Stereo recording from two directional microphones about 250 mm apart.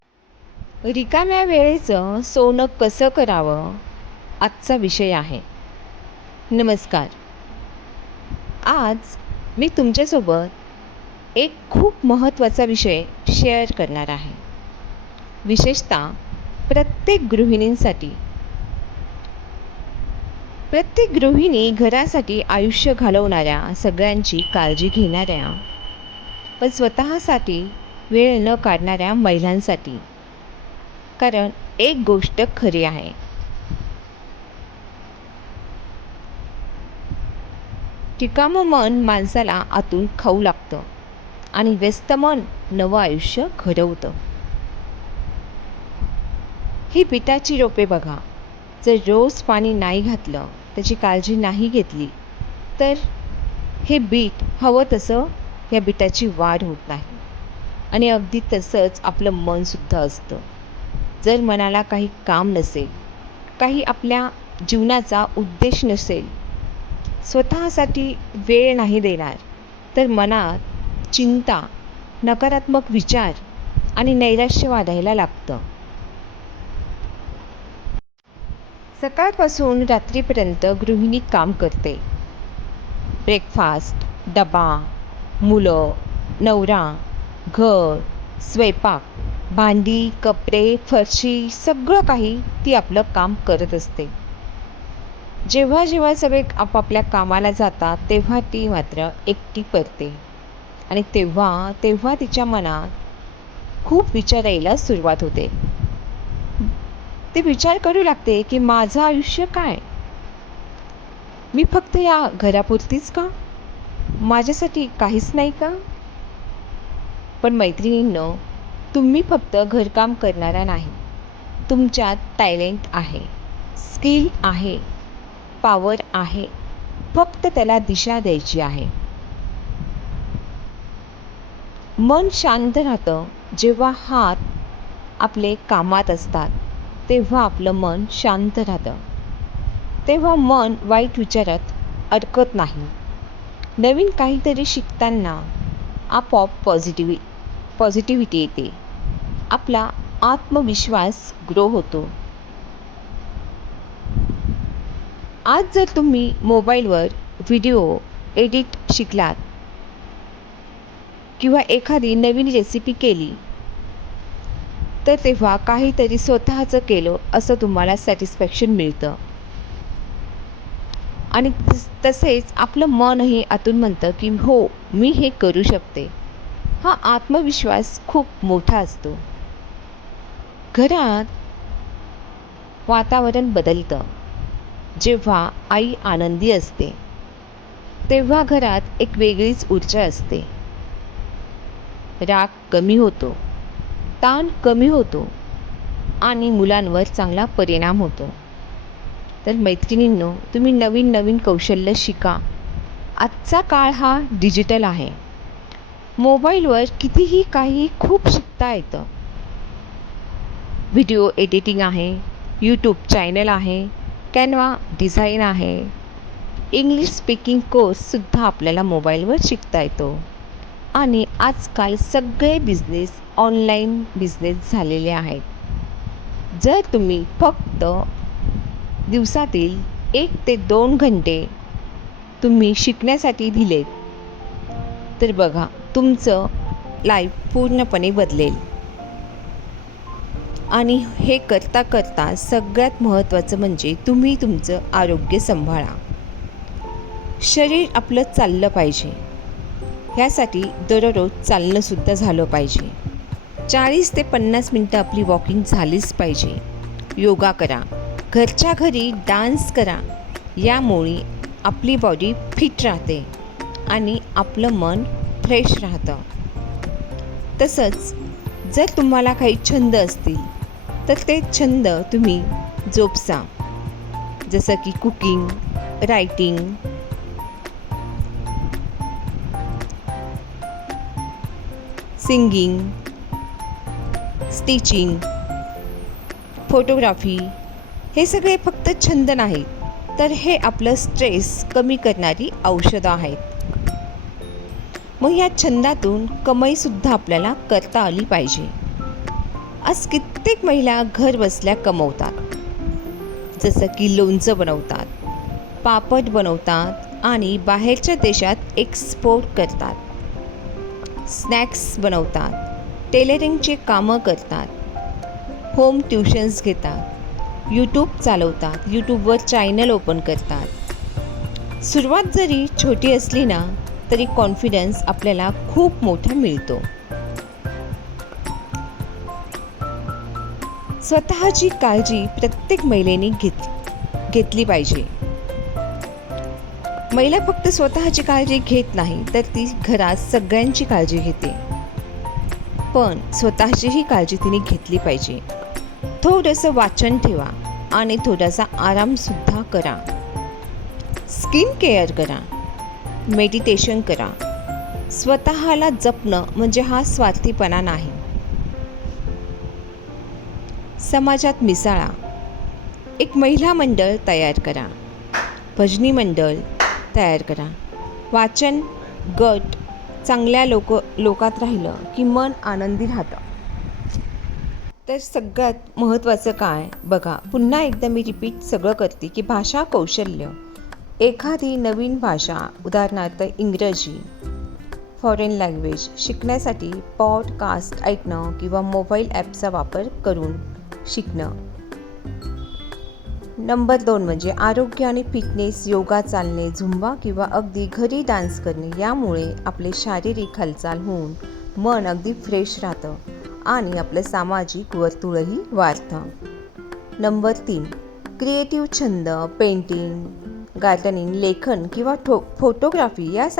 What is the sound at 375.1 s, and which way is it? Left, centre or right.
A woman's voice, left.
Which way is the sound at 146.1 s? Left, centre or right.
Left.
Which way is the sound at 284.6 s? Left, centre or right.
Left.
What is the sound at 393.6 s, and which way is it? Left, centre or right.
A woman's voice, centre.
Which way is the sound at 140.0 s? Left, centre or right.
Left.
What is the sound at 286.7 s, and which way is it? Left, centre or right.
A woman's voice, left.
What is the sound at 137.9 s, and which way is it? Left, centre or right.
Speech, left.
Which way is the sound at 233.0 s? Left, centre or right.
Left.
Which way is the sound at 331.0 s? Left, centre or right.
Left.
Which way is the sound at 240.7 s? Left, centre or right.
Left.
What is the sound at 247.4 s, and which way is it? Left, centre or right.
A woman's voice, left.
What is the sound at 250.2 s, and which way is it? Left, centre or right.
A woman's voice, left.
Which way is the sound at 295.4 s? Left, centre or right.
Left.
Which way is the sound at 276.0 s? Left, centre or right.
Left.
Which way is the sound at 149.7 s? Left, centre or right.
Centre.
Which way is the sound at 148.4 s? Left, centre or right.
Left.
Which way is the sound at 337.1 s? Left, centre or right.
Left.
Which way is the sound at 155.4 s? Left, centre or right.
Centre.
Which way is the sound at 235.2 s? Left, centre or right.
Left.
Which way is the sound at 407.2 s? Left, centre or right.
Centre.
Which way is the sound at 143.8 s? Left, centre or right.
Left.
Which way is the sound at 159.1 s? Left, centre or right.
Left.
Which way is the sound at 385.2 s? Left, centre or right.
Centre.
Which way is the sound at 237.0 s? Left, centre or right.
Left.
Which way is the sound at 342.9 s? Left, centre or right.
Left.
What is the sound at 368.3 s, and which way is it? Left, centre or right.
A woman's voice, left.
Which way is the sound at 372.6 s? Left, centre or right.
Centre.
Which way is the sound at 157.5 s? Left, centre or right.
Left.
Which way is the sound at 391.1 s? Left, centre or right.
Centre.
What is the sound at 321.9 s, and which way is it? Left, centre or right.
A woman's voice, left.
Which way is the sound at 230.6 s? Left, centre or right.
Left.